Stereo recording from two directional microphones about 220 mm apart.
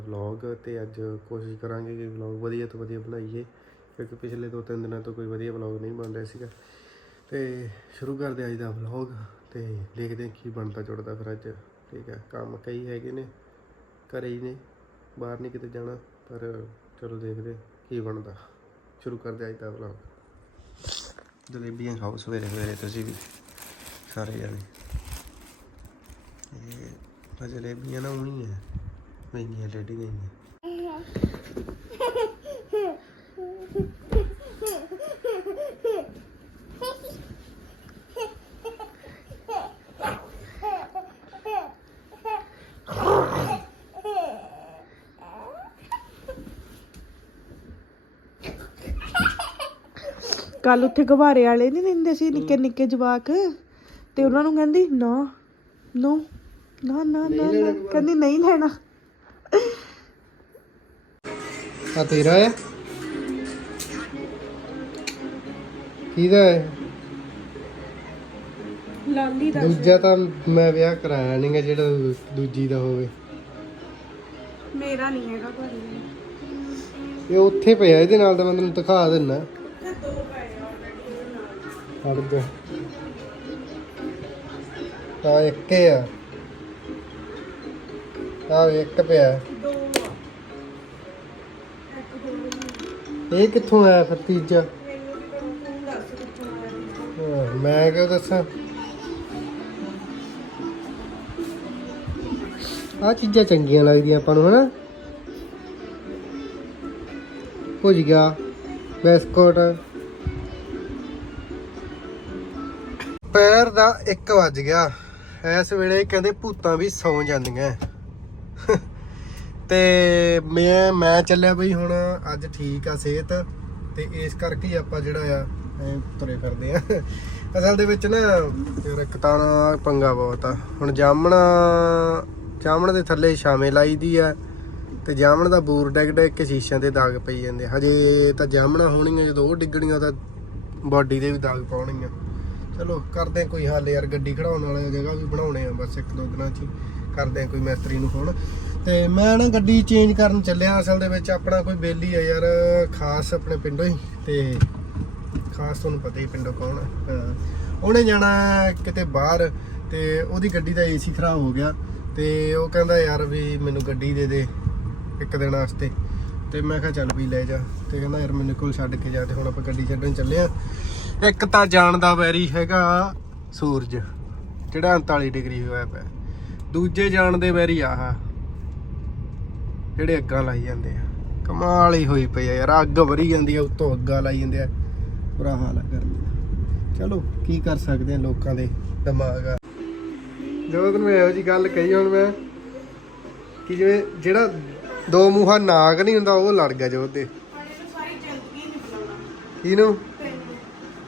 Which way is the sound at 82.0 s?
50° left (ahead or behind).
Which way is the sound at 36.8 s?
Centre (ahead or behind).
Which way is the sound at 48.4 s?
20° left (ahead or behind).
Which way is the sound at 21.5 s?
5° right (ahead or behind).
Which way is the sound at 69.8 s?
45° left (ahead or behind).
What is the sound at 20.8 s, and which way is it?
Biting, 20° right (ahead or behind).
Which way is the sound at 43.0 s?
10° right (ahead or behind).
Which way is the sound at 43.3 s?
Centre (ahead or behind).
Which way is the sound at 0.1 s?
5° right (ahead or behind).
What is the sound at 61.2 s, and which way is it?
Music, centre (ahead or behind).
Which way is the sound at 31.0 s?
Centre (ahead or behind).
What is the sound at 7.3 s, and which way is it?
Speech, 20° right (ahead or behind).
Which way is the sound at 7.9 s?
5° right (ahead or behind).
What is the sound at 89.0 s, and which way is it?
Speech, centre (ahead or behind).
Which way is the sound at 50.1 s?
10° right (ahead or behind).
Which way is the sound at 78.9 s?
Centre (ahead or behind).